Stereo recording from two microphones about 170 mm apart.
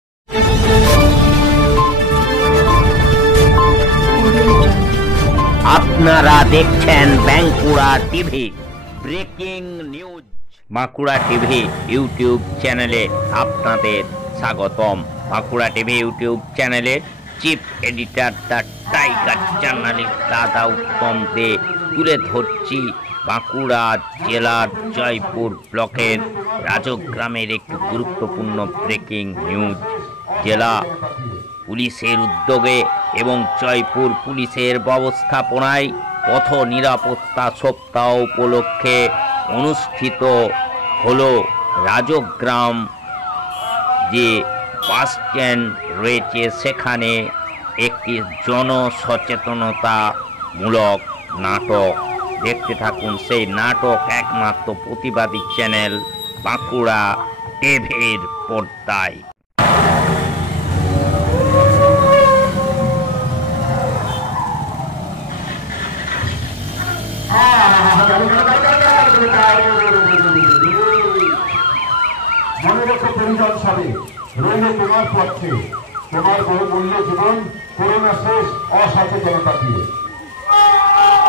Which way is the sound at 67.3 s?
50° left (ahead or behind).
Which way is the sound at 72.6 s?
55° left (ahead or behind).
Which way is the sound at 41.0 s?
Centre (ahead or behind).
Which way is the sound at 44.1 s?
Centre (ahead or behind).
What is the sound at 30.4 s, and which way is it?
Speech, centre (ahead or behind).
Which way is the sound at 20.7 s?
50° left (ahead or behind).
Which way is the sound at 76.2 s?
50° left (ahead or behind).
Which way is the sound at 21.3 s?
Centre (ahead or behind).